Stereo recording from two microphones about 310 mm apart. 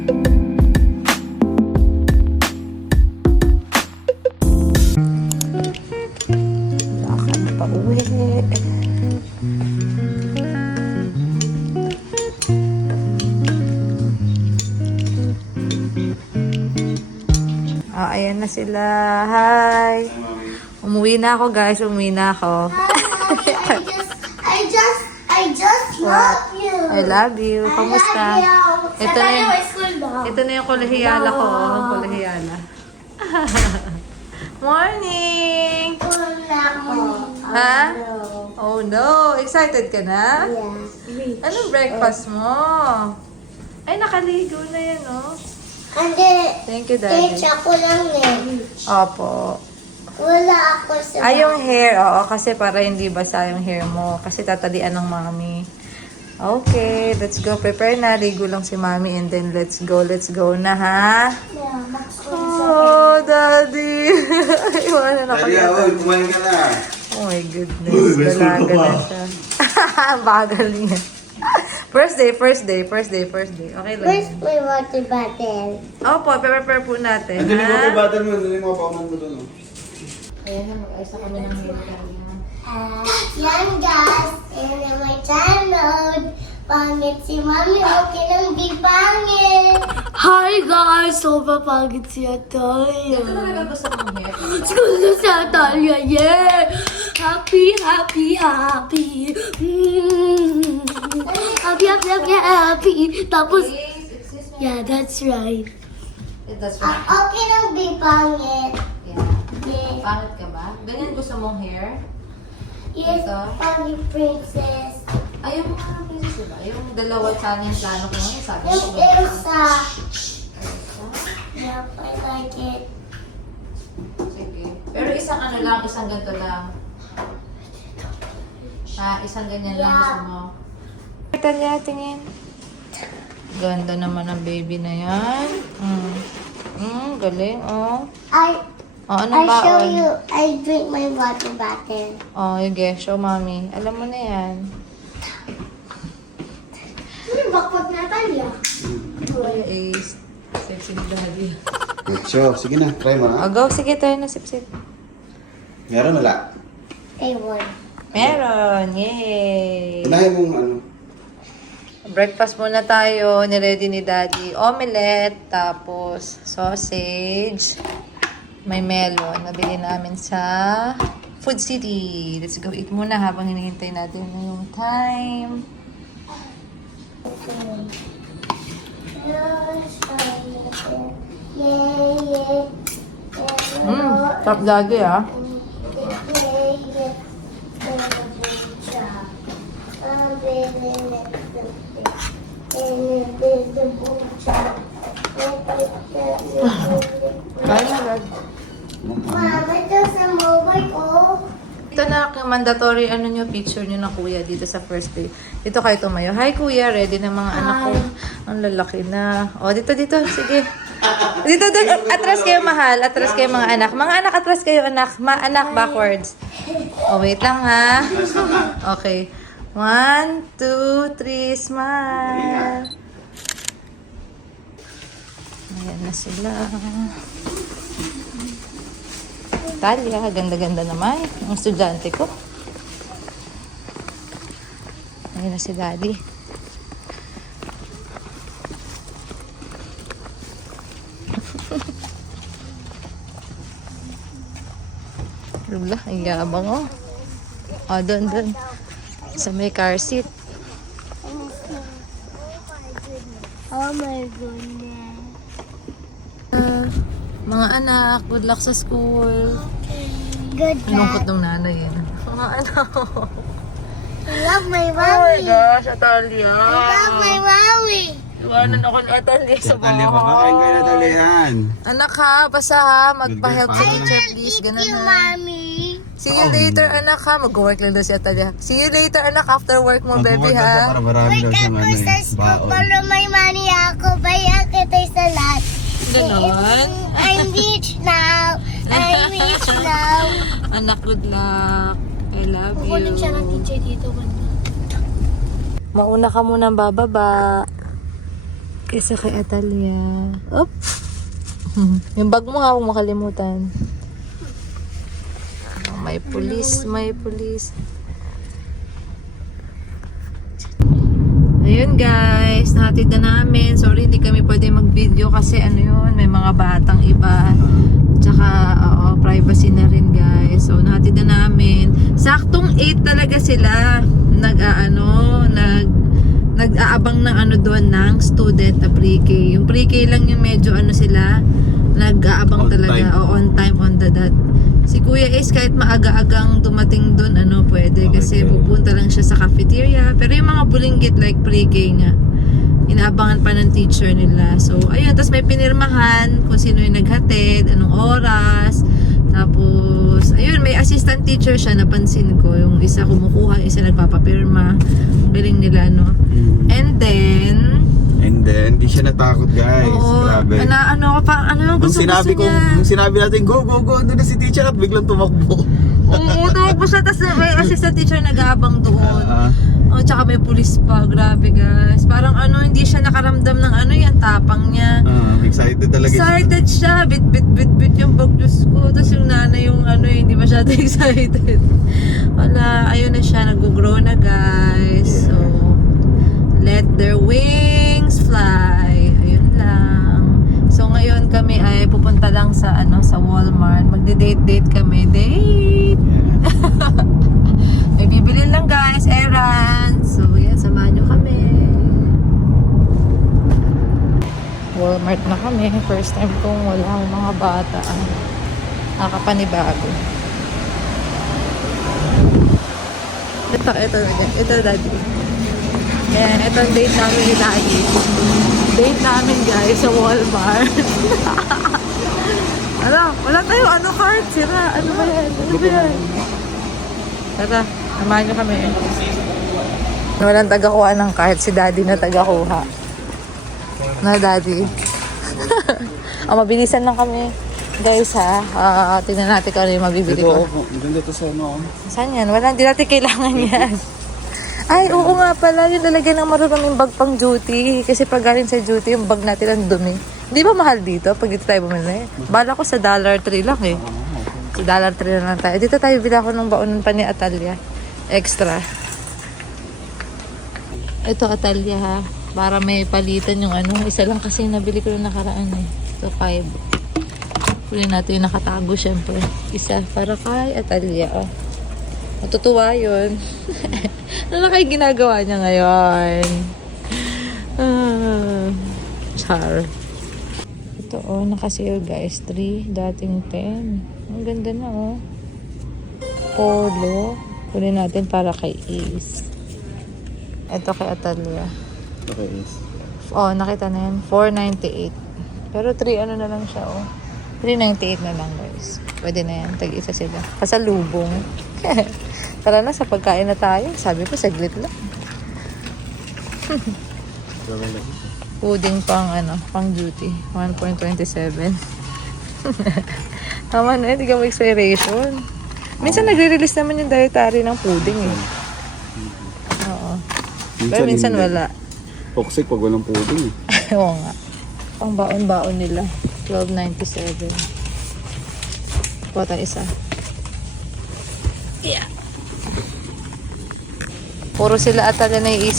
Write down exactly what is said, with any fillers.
Lakad pa uwi. Oh, ayan na sila. Hi. Umuwi na ako, guys. Umuwi na ako. I just, I just love you. I love you. Kamusta? Ito na yung, ito na yung kolehiyala ko. Oh, kolehiyala. Morning! Ha? Oh no! Excited ka na? Yeah. Anong breakfast mo? Ay, nakaligo na yan, oh. Thank you, Daddy. Teach ako lang eh. Opo. Wala ako sa... Ay, yung hair. Oo, kasi para hindi basa yung hair mo. Kasi tatalian ng mami. Okay, let's go. Prepare na. Ligo lang si mami and then let's go. Let's go na, ha? Yeah, oh, Daddy. Iwanan ako. Daddy, oh, kumain ka na. Oh my goodness. Dalaga na siya. Bagal niya. First day, first day, first day, first day. Okay lang. First, may water bottle. Opo, prepare po natin. Andun yung water bottle mo, andun yung mga pauman mo doon. Ayan na, mag-ayos na kami ng hair kanya. Uh, yan guys, in my channel. Pangit si Mami, okay lang di pangit. Hi guys, sobrang pangit si Atalia. Ito talaga gusto mong hair. Gusto si Atalia, yeah. Happy, happy, happy. Mm. Happy, happy, happy, happy. Tapos, yeah, that's right. That's right. Uh, okay lang di pangit. Yeah. Yeah. Pangit ka ba? Ganyan gusto mong hair? Yes, pangit princess. Ayaw mo nga ng princess, diba? Yung dalawa sana yung plano ko ngayon, sabi ko. Yung Elsa. Elsa? Yep, I like it. Sige. Pero isang ano lang, isang ganito lang. Ha, isang ganyan yeah. lang gusto mo. Talia, tingin. Ganda naman ang baby na yan. Mm. Mm, galing, oh. I, oh, ano I ba, show on? you, I drink my water bottle. Oh, okay. Show mommy. Alam mo na yan. Bakpot na Talia. Kuya Ace. Sexy ni Daddy. Good show. Sige na, try mo na. Oh, go. Sige, tayo na sip-sip. Meron wala? A one. Meron. Yay. Unahin mong ano. Breakfast muna tayo. Niready ni Daddy. Omelette. Tapos sausage. May melon. Nabili namin sa Food City. Let's go eat muna habang hinihintay natin yung time. Mmm, top Daddy ah. Kaya na Dad. Mama, ito sa mobile ko. Ito na ang mandatory ano nyo, picture nyo na kuya dito sa first day. Dito kayo tumayo. Hi kuya, ready na mga Hi. anak ko. Ang lalaki na. O, dito, dito. Sige. Dito, dito. Atras kayo, mahal. Atras kayo mga anak. Mga anak, atras kayo anak. Ma anak, backwards. O, wait lang ha. Okay. One, two, three, smile. Ayan na sila. Talia, ganda-ganda naman. Ang estudyante ko. Ayan na si Daddy. Lula, ang yabang oh. O, doon, doon. Sa may car seat. Oh my goodness. Uh, mga anak, good luck sa school. Good luck. Lungkot ng nanay yan. Mga anak. I love my mommy. Oh my gosh, Atalia. I love my mommy. Iwanan ako ni Atalia sa bahay. Atalia, papakain kayo na Atalian. Anak ha, basta ha, magpa-help sa teacher please. Ganun na. See you later, anak ha. Mag-work lang daw siya taga. See you later, anak, after work mo, baby ha. Wait ako sa school para may money ako. Baya kita sa lahat. Ganon? I'm rich now. I'm rich now. Anak, good luck. I love you. Kukunin siya ng teacher dito. Mauna ka munang bababa. Kaysa kay Atalia. Op! Yung bag mo ha, huwag makalimutan. Oh, may pulis, may pulis. Ayun guys, nahatid na namin. Sorry, hindi kami pwede mag-video kasi ano yun, may mga batang iba. Tsaka, oo, privacy na rin guys. So, nahatid na namin. Saktong eight talaga sila. Nag-ano, nag, nag-aabang ng ano doon ng student na pre-K. Yung pre-K lang yung medyo ano sila, nag-aabang on talaga. Time. O on time, on the dot. Si Kuya Ace kahit maaga-agang dumating doon, ano, pwede. Kasi pupunta lang siya sa cafeteria. Pero yung mga bulinggit like pre-K nga, inaabangan pa ng teacher nila. So, ayun. Tapos may pinirmahan kung sino yung naghatid, anong oras. Tapos, ayun, may assistant teacher siya, napansin ko. Yung isa kumukuha, isa nagpapapirma. Galing nila, no? And then, And then, di siya natakot guys. Oo, grabe. Na, ano, pa, ano, gusto, nung sinabi gusto ko, niya. Nung sinabi natin, go, go, go, doon na si teacher at biglang tumakbo. Oo, tumakbo siya. Tapos may assistant teacher nag-aabang doon. Uh, oh, tsaka may pulis pa. Grabe guys. Parang ano, hindi siya nakaramdam ng ano yan, tapang niya. Uh, excited talaga. Excited siya. Bit, bit, bit, bit yung bagyos ko. Tapos yung nanay yung ano, hindi masyado excited. Wala, ayun na siya. Nag-grow na guys. So, let their wings fly. Ayun lang. So ngayon kami ay pupunta lang sa ano sa Walmart. Magde-date-date kami. Date! May bibili lang guys. Errands. So yan, samahan nyo kami. Walmart na kami. First time kong walang mga bata. Nakapanibago. Ito, ito, ito, daddy. Ayan, ito ang date namin ni Daddy. Date namin guys sa Walmart. Ano? Wala tayo. Ano card? Sira. Ano ba yan? Ano ba yan? Tara, samahan nyo kami. Walang tagakuha ng card. Si Daddy na tagakuha. Na Daddy. Oh, mabilisan lang kami. Guys ha, uh, tingnan natin kung ano yung mabibili ko. Maganda ito sa ano. Saan yan? Wala, hindi natin kailangan yan. Ay, oo nga pala, yung lalagyan ng marunong bag pang duty. Kasi pag galing sa duty, yung bag natin ang dumi. Hindi ba mahal dito pag dito tayo bumili? Bala ko sa Dollar Tree lang eh. Sa Dollar Tree lang tayo. Dito tayo bila ko ng baunan pa ni Atalia. Extra. Ito Atalia ha. Para may palitan yung ano. Isa lang kasi nabili ko yung nakaraan eh. Ito five. Kunin natin yung nakatago syempre. Isa para kay Atalia oh. Matutuwa yun. Ano na kayo ginagawa niya ngayon? Ah, char. Ito oh, nakasale guys. three, dating ten. Ang ganda na oh. Polo. Kunin natin para kay Ace. Ito kay Atalia. Okay, Ace. Oh, nakita na yan. four ninety-eight. Pero three ano na lang siya oh. three ninety-eight na lang guys. Pwede na yan. Tag-isa sila. Pasalubong. Tara na, sa pagkain na tayo. Sabi ko, saglit lang. Pudding pang, ano, pang duty. one point two seven. Tama na, hindi ka mo expiration. Minsan nagre-release naman yung dietary ng pudding eh. Oo. Pero minsan wala. Toxic pag walang pudding eh. Oo nga. Pang baon-baon nila. twelve ninety-seven. Kuha tayo isa. Yeah. Puro sila ata na naiisip.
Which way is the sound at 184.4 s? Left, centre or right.
Centre.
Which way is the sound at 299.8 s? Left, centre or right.
Right.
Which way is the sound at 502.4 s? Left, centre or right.
Centre.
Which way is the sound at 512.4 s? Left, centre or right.
Centre.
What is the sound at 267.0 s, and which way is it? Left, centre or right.
A child's voice, right.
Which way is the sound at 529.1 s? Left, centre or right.
Centre.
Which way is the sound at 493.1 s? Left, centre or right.
Centre.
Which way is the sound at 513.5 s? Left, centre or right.
Centre.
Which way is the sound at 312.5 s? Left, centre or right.
Centre.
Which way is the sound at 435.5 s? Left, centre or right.
Centre.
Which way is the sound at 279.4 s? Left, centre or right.
Centre.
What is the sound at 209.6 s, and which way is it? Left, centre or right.
A woman's voice, centre.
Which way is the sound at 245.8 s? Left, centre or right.
Centre.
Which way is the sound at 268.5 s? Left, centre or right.
Centre.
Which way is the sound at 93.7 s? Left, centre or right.
Centre.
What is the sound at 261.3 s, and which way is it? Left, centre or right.
Speech, centre.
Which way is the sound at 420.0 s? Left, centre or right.
Centre.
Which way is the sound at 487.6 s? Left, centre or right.
Centre.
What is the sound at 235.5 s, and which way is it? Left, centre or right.
Speech, centre.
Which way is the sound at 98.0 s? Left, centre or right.
Centre.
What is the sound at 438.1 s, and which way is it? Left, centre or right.
Speech, centre.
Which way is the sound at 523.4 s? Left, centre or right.
Centre.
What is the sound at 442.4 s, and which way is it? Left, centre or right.
Speech, centre.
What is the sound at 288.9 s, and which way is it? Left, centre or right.
Speech, centre.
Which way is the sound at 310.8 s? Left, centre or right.
Centre.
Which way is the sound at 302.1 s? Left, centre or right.
Centre.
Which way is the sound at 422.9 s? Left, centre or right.
Centre.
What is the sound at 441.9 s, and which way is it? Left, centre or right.
Speech, centre.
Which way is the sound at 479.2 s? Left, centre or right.
Centre.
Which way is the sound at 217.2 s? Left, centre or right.
Centre.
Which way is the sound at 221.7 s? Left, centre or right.
Centre.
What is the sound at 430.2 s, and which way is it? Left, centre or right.
Speech, centre.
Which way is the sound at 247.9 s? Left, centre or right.
Centre.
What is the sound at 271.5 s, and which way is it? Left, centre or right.
Speech, centre.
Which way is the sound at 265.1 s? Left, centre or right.
Centre.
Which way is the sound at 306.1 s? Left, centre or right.
Centre.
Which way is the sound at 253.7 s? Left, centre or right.
Centre.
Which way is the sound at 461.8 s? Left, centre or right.
Left.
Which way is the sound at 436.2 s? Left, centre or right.
Centre.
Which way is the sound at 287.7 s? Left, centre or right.
Centre.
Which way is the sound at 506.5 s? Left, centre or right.
Centre.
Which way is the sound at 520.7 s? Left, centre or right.
Centre.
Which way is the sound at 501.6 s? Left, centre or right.
Centre.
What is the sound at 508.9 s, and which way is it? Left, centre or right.
Speech, centre.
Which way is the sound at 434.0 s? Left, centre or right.
Centre.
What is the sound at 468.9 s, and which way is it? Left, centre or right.
Speech, left.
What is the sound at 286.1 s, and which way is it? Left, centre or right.
Speech, centre.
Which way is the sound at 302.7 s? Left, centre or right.
Centre.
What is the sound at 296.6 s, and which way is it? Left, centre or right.
Child singing, centre.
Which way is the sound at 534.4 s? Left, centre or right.
Centre.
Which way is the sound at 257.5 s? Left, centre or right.
Centre.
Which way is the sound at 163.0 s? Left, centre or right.
Centre.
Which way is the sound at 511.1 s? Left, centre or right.
Centre.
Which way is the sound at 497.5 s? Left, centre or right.
Centre.